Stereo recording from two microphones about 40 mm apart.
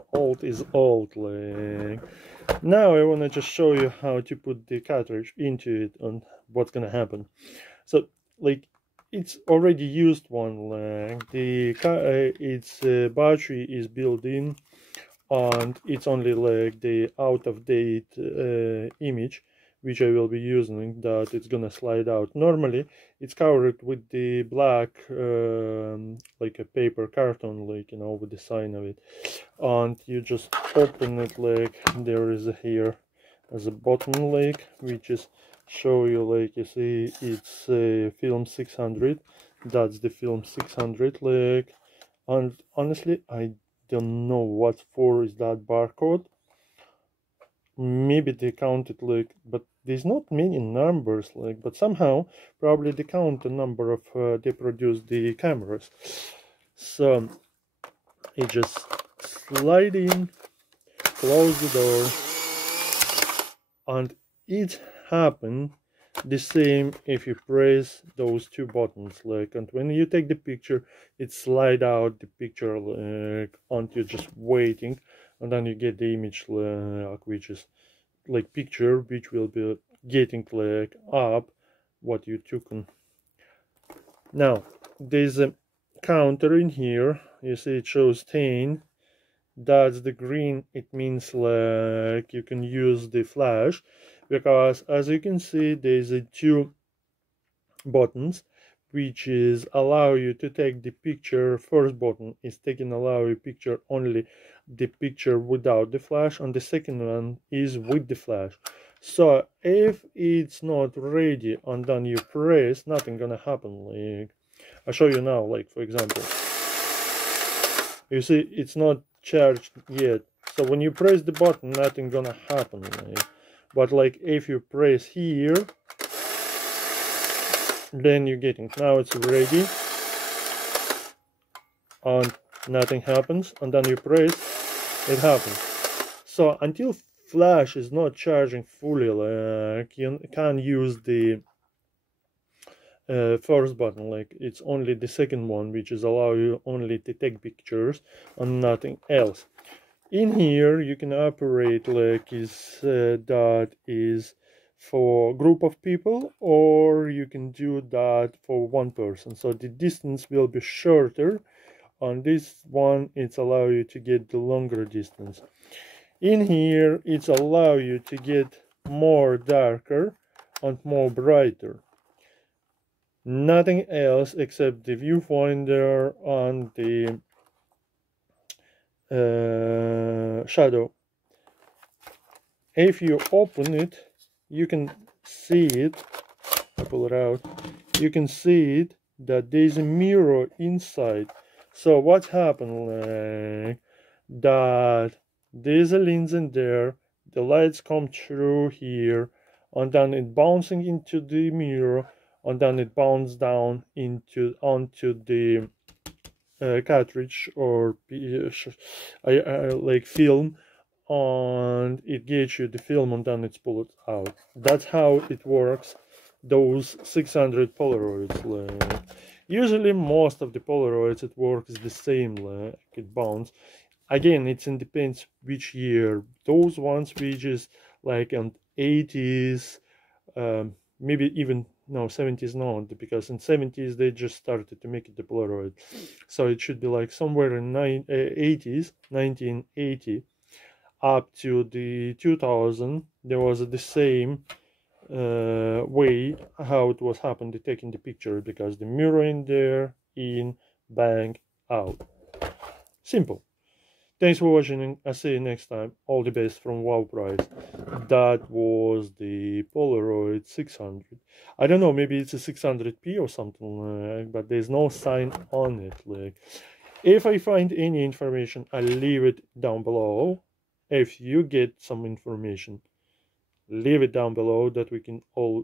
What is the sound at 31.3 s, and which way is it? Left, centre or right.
Speech, right.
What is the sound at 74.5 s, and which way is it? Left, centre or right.
Speech, right.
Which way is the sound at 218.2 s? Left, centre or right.
Centre.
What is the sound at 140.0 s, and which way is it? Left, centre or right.
Speech, centre.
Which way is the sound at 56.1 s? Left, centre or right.
Right.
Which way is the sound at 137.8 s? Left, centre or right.
Centre.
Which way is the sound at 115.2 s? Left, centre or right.
Right.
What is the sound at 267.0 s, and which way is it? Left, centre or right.
Speech, right.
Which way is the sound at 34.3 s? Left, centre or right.
Right.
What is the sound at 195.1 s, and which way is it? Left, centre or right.
Speech, centre.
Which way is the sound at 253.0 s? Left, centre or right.
Right.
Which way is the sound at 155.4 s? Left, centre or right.
Centre.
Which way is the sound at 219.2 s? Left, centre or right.
Centre.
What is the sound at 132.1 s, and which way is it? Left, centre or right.
Speech, centre.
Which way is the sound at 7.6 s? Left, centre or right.
Right.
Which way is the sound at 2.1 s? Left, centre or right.
Centre.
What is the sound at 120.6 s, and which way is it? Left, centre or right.
Speech, right.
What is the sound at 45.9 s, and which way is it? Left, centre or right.
Speech, right.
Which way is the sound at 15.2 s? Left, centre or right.
Right.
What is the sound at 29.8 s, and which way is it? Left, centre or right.
Speech, right.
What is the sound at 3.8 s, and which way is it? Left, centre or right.
Speech, right.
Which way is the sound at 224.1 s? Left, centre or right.
Right.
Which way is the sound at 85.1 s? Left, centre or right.
Right.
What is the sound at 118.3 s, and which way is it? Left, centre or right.
Speech, right.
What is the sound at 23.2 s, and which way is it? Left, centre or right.
Speech, right.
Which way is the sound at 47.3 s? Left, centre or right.
Right.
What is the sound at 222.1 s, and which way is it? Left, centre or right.
Speech, right.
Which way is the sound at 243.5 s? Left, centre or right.
Centre.